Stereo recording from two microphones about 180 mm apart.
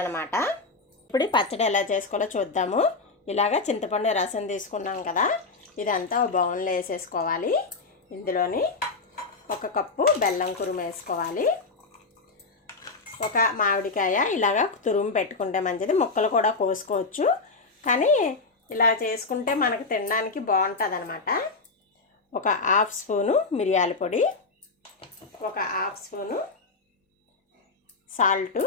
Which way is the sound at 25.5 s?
55° left (ahead or behind).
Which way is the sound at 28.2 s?
45° left (ahead or behind).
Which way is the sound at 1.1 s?
25° left (ahead or behind).